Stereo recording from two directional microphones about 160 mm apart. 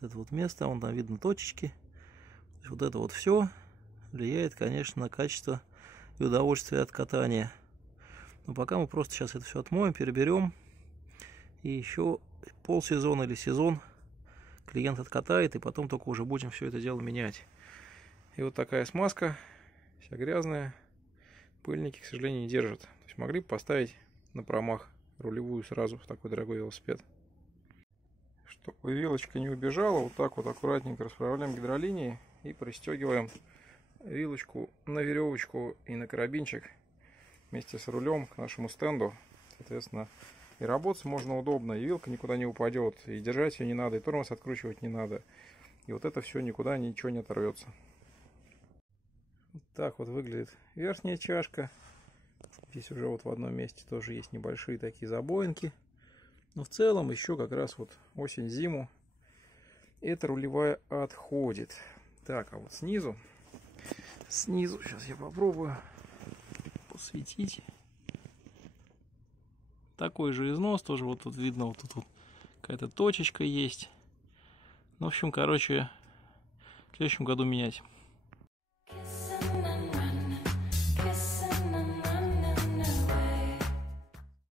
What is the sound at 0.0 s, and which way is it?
Speech, 15° right (ahead or behind).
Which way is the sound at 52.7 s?
15° left (ahead or behind).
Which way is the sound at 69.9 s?
40° left (ahead or behind).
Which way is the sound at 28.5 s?
5° left (ahead or behind).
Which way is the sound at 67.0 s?
40° left (ahead or behind).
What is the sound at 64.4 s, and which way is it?
Speech, 15° right (ahead or behind).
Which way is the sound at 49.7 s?
20° left (ahead or behind).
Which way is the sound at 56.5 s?
35° left (ahead or behind).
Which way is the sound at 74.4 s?
40° left (ahead or behind).